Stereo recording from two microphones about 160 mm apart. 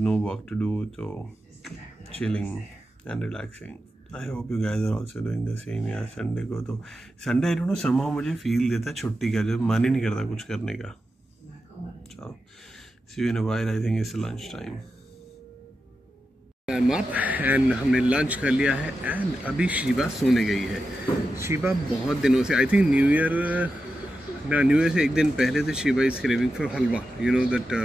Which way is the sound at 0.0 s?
5° left (ahead or behind).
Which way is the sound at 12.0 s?
Centre (ahead or behind).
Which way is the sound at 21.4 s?
15° right (ahead or behind).